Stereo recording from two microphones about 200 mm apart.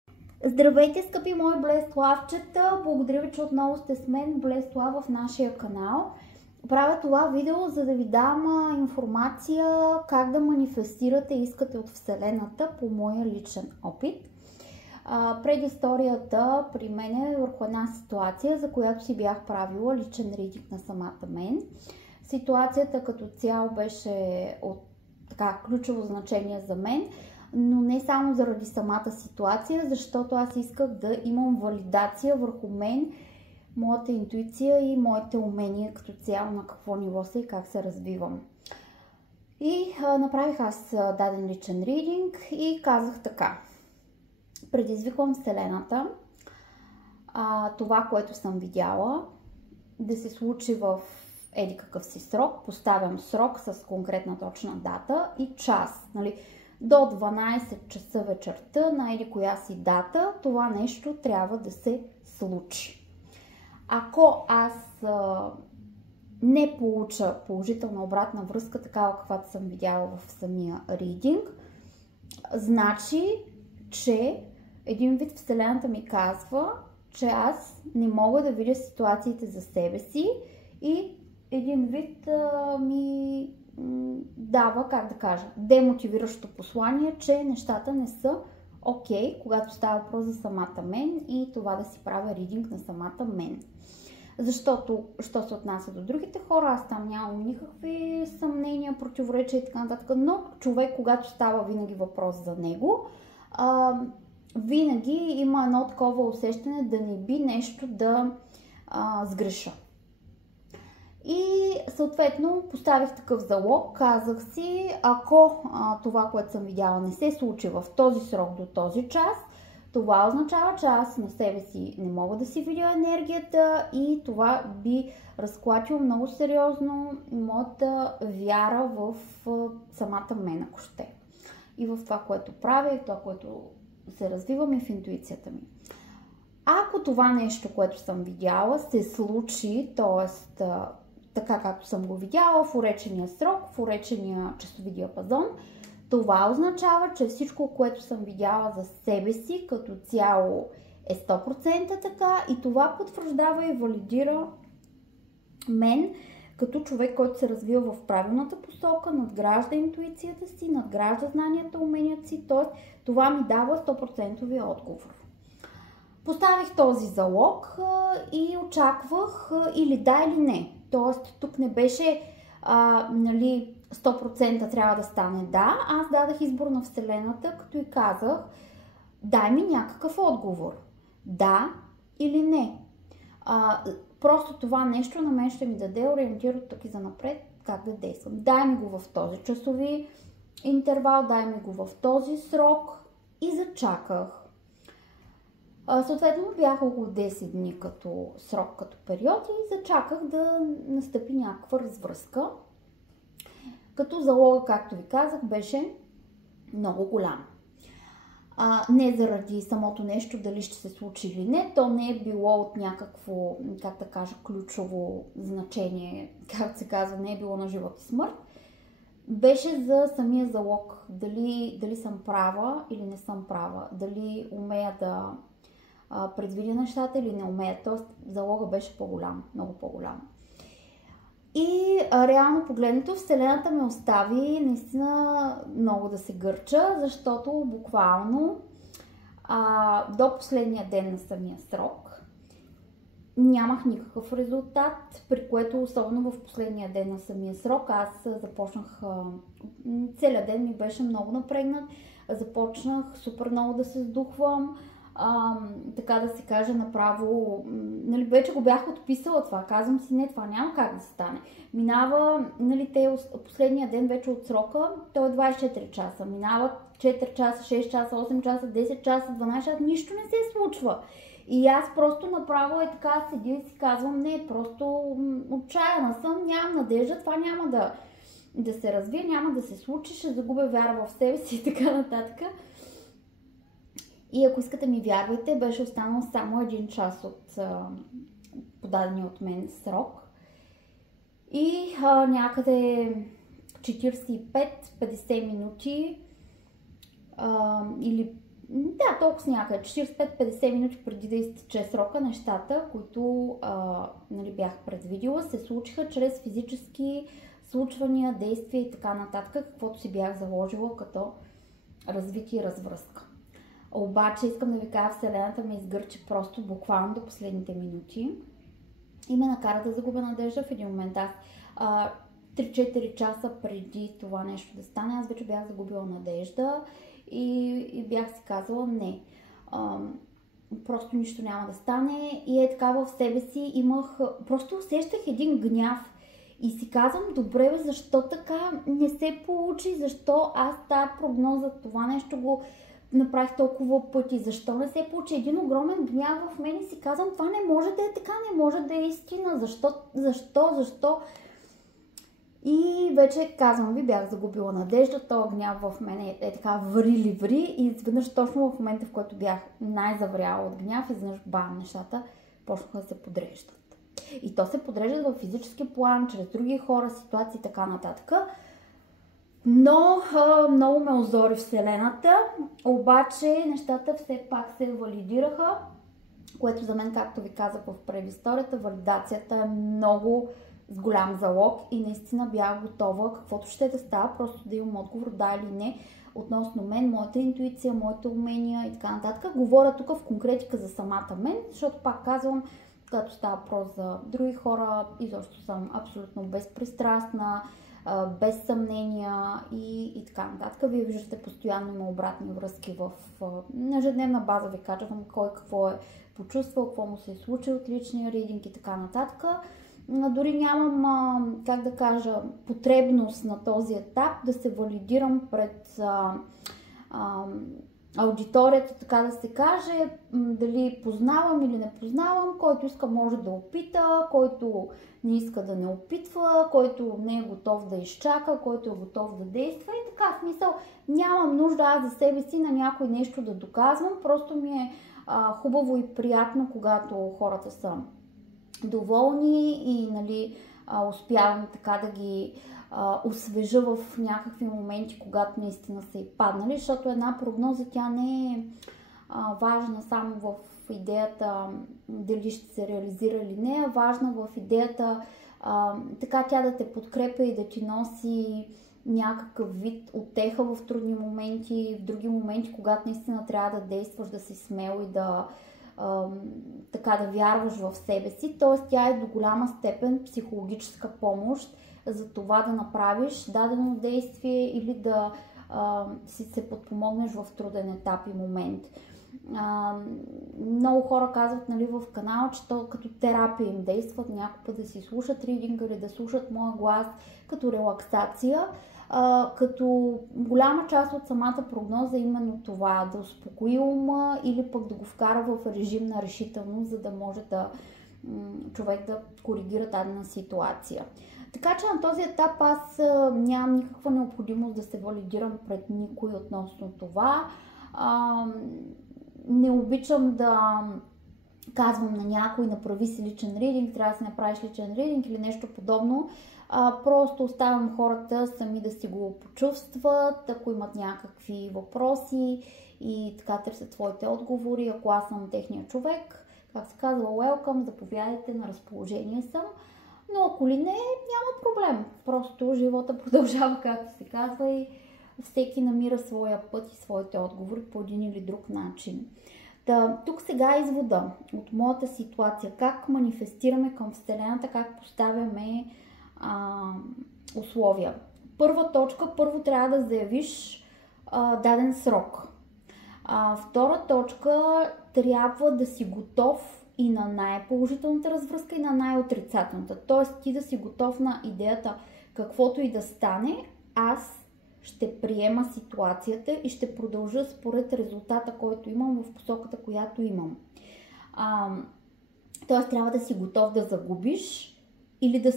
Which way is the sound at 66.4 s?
35° right (ahead or behind).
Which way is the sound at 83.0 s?
15° right (ahead or behind).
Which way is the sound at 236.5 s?
15° right (ahead or behind).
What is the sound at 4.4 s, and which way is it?
A woman's voice, 30° right (ahead or behind).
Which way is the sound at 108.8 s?
35° right (ahead or behind).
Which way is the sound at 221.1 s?
35° right (ahead or behind).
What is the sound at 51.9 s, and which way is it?
A woman's voice, 25° right (ahead or behind).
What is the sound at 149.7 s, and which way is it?
A woman's voice, 35° right (ahead or behind).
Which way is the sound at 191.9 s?
30° right (ahead or behind).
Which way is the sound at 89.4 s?
35° right (ahead or behind).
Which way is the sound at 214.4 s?
30° right (ahead or behind).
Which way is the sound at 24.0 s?
25° right (ahead or behind).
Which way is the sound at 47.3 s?
30° right (ahead or behind).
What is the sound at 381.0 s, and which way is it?
Speech, 35° right (ahead or behind).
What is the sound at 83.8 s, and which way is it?
A woman's voice, 30° right (ahead or behind).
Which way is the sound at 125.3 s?
30° right (ahead or behind).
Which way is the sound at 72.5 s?
30° right (ahead or behind).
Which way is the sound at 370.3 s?
35° right (ahead or behind).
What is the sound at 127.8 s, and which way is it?
A woman's voice, 30° right (ahead or behind).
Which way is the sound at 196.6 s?
35° right (ahead or behind).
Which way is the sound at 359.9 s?
30° right (ahead or behind).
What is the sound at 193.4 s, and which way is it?
Speech, 35° right (ahead or behind).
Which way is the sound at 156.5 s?
40° right (ahead or behind).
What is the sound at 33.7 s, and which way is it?
A woman's voice, 30° right (ahead or behind).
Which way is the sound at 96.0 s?
30° right (ahead or behind).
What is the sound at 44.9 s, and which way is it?
A woman's voice, 25° right (ahead or behind).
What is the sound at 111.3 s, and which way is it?
Speech, 30° right (ahead or behind).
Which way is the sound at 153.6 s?
40° right (ahead or behind).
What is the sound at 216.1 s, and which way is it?
A woman's voice, 35° right (ahead or behind).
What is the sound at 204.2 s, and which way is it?
Speech, 35° right (ahead or behind).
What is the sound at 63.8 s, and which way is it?
A woman's voice, 35° right (ahead or behind).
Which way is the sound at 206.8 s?
35° right (ahead or behind).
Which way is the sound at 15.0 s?
35° right (ahead or behind).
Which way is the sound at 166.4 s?
35° right (ahead or behind).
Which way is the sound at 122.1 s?
30° right (ahead or behind).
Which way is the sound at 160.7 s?
35° right (ahead or behind).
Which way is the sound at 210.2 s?
20° right (ahead or behind).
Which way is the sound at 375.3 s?
35° right (ahead or behind).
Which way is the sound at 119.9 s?
30° right (ahead or behind).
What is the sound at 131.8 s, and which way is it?
A woman's voice, 35° right (ahead or behind).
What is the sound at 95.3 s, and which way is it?
A woman's voice, 30° right (ahead or behind).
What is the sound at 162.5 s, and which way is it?
A woman's voice, 35° right (ahead or behind).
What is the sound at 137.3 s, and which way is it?
A woman's voice, 35° right (ahead or behind).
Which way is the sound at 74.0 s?
35° right (ahead or behind).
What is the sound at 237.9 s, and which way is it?
A woman's voice, 30° right (ahead or behind).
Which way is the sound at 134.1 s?
30° right (ahead or behind).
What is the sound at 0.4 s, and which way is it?
A woman's voice, 25° right (ahead or behind).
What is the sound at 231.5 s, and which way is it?
A woman's voice, 35° right (ahead or behind).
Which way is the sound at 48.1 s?
30° right (ahead or behind).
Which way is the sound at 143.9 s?
35° right (ahead or behind).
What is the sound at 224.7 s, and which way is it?
A woman's voice, 40° right (ahead or behind).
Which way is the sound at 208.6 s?
35° right (ahead or behind).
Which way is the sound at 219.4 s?
35° right (ahead or behind).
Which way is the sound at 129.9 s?
30° right (ahead or behind).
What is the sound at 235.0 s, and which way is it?
A woman's voice, 35° right (ahead or behind).